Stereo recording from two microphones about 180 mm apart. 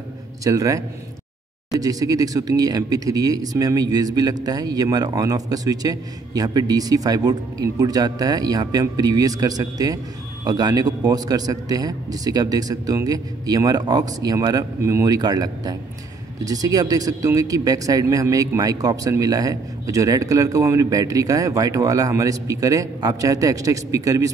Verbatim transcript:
चल रहा है। तो जैसे कि देख सकते हैं ये एम पी थ्री है, इसमें हमें यू एस बी लगता है, ये हमारा ऑन ऑफ का स्विच है। यहाँ पे D C five volt input जाता है, यहाँ पे हम प्रीवियस कर सकते हैं और गाने को पॉज कर सकते हैं, जैसे कि आप देख सकते होंगे। ये हमारा ऑक्स, ये हमारा मेमोरी कार्ड लगता है। तो जैसे कि आप देख सकते होंगे कि बैक साइड में हमें एक माइक का ऑप्शन मिला है और जो रेड कलर का वो हमारी बैटरी का है, वाइट वाला हमारा स्पीकर है। आप चाहे तो एक्स्ट्रा स्पीकर भी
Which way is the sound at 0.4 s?
20° right (ahead or behind).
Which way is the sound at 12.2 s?
20° right (ahead or behind).